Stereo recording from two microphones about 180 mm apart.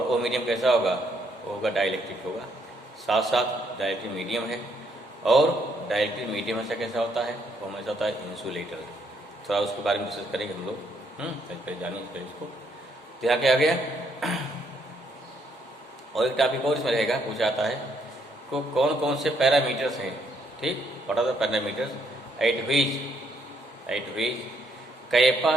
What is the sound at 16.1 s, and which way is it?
A man's voice, centre (ahead or behind).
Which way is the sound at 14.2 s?
Centre (ahead or behind).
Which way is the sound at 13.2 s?
Centre (ahead or behind).